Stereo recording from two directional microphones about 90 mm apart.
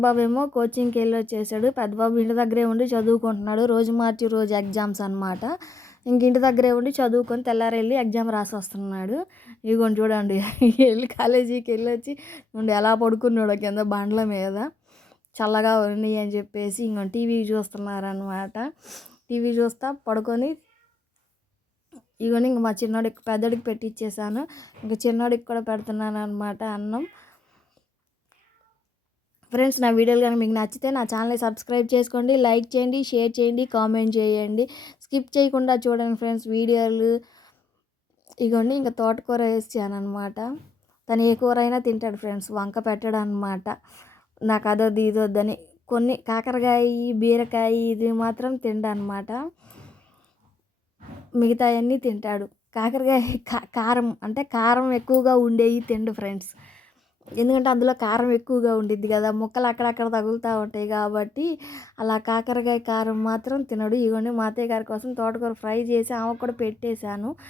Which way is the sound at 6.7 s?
15° left (ahead or behind).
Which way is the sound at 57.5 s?
60° left (ahead or behind).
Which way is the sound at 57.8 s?
45° left (ahead or behind).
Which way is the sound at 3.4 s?
50° left (ahead or behind).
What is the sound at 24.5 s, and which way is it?
A woman's voice, 35° left (ahead or behind).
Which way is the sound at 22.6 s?
25° left (ahead or behind).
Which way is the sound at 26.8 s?
15° left (ahead or behind).